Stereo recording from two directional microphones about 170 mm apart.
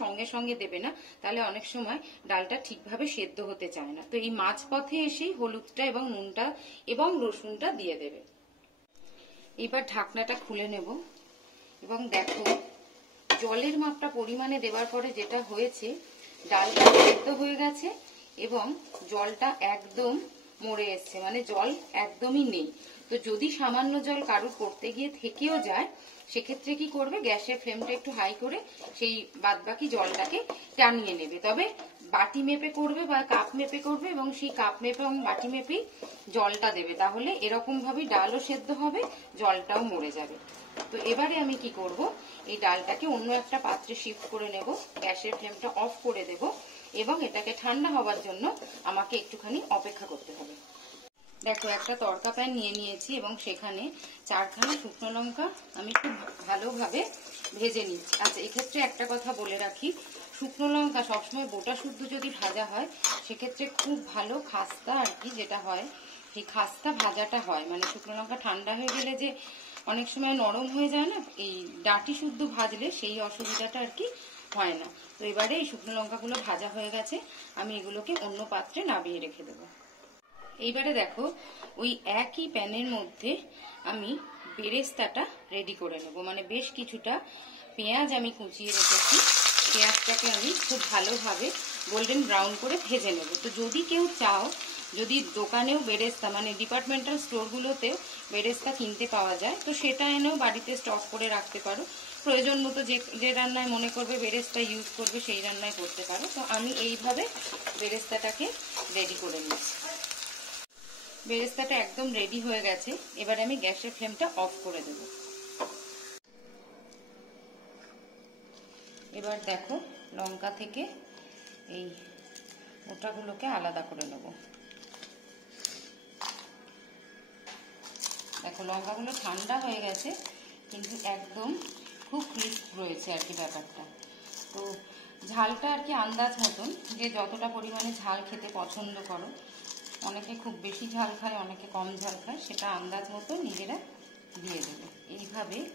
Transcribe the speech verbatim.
সঙ্গে সঙ্গে দেবে না, তাহলে অনেক সময় ডালটা ঠিকভাবে সেদ্ধ হতে চায় না। তো এই মাঝপথে এসেই হলুদটা এবং নুনটা এবং রসুনটা দিয়ে দেবে। এবার ঢাকনাটা খুলে নেব এবং দেখো জলের মাপটা পরিমাণে দেওয়ার পরে যেটা হয়েছে, ডালটা সেদ্ধ হয়ে গেছে এবং জলটা একদম মরে এসছে, মানে জল একদমই নেই। তো যদি সামান্য জল কারুর করতে গিয়ে থেকেও যায়, সেক্ষেত্রে কি করবে, গ্যাসের ফ্লেমটা একটু হাই করে সেই বাদবাকি জলটাকে টানিয়ে নেবে। তবে বাটি মেপে করবে বা কাপ মেপে করবে এবং সেই কাপ মেপে এবং বাটি মেপেই জলটা দেবে, তাহলে এরকম ভাবে ডালও সেদ্ধ হবে, জলটাও মরে যাবে। তো এবারে আমি কি করব, এই ডালটাকে অন্য একটা পাত্রে শিফট করে নেব, গ্যাসের ফ্লেমটা অফ করে দেব এবং এটাকে ঠান্ডা হওয়ার জন্য আমাকে একটুখানি অপেক্ষা করতে হবে। দেখো একটা তড়কা প্যান নিয়ে নিয়েছি এবং সেখানে চারখানা শুকনো লঙ্কা আমি খুব ভালোভাবে ভেজে নিচ্ছি। আচ্ছা, এক্ষেত্রে একটা কথা বলে রাখি, শুকনো লঙ্কা সবসময় গোটা শুদ্ধ যদি ভাজা হয়, সেক্ষেত্রে খুব ভালো খাস্তা আর কি যেটা হয়, সেই খাস্তা ভাজাটা হয়। মানে শুকনো লঙ্কা ঠান্ডা হয়ে গেলে যে অনেক সময় নরম হয়ে যায় না, এই ডাঁটি শুদ্ধ ভাজলে সেই অসুবিধাটা আর কি হয় না। তো এবারে এই শুকনো লঙ্কাগুলো ভাজা হয়ে গেছে, আমি এগুলোকে অন্য পাত্রে নামিয়ে রেখে দেবো। এইবারে দেখো ওই একই প্যানের মধ্যে আমি বেরেস্তাটা রেডি করে নেব। মানে বেশ কিছুটা পেঁয়াজ আমি কুচিয়ে রেখেছি, পেঁয়াজটাকে আমি খুব ভালোভাবে গোল্ডেন ব্রাউন করে ভেজে নেব। তো যদি কেউ চাও, যদি দোকানেও বেরেস্তা মানে ডিপার্টমেন্টাল স্টোরগুলোতেও বেরেস্তা কিনতে পাওয়া যায়, তো সেটা এনেও বাড়িতে স্টক করে রাখতে পারো। প্রয়োজন মতো যে যে রান্নায় মনে করবে বেরেস্তা ইউজ করবে, সেই রান্নায় করতে পারো। তো আমি এইভাবে বেরেস্তাটাকে রেডি করে নিচ্ছি। বেরেস্তাটা একদম রেডি হয়ে গেছে, এবার আমি গ্যাসের ফ্লেমটা অফ করে দেব। এবার দেখো লঙ্কা থেকে এই ওটাগুলোকে আলাদা করে নেব। দেখো লঙ্কাগুলো ঠান্ডা হয়ে গেছে, কিন্তু একদম খুব ক্রিস্প রয়েছে আর কি ব্যাপারটা। তো ঝালটা আর কি আন্দাজ মতন, যে যতটা পরিমাণে ঝাল খেতে পছন্দ করো, অনেকে খুব বেশি ঝাল খায়, অনেকে কম ঝাল খায়, সেটা আন্দাজ মতো নিজেরা দিয়ে দেবে। এইভাবে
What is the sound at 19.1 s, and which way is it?
Speech, 55° right (ahead or behind).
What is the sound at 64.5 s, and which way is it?
Speech, 45° right (ahead or behind).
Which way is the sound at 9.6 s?
35° right (ahead or behind).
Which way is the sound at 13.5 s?
60° right (ahead or behind).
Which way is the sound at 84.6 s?
40° right (ahead or behind).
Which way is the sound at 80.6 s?
35° right (ahead or behind).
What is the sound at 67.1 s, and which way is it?
Speech, 45° right (ahead or behind).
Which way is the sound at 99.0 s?
40° right (ahead or behind).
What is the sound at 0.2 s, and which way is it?
Speech, 50° right (ahead or behind).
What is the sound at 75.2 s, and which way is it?
Speech, 45° right (ahead or behind).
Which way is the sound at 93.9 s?
35° right (ahead or behind).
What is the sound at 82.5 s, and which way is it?
Speech, 40° right (ahead or behind).